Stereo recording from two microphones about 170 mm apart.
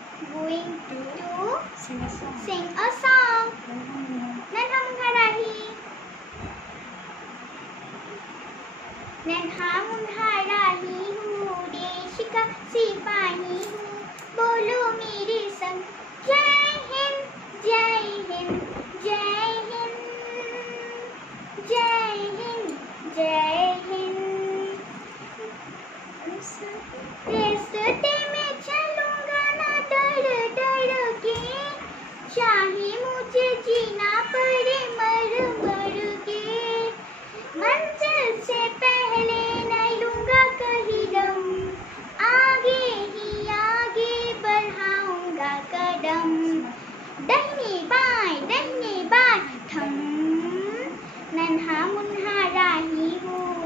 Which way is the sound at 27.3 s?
5° left (ahead or behind).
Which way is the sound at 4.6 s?
5° left (ahead or behind).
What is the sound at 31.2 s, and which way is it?
Child singing, 5° left (ahead or behind).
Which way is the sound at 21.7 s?
5° left (ahead or behind).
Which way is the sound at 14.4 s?
Centre (ahead or behind).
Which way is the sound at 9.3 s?
5° left (ahead or behind).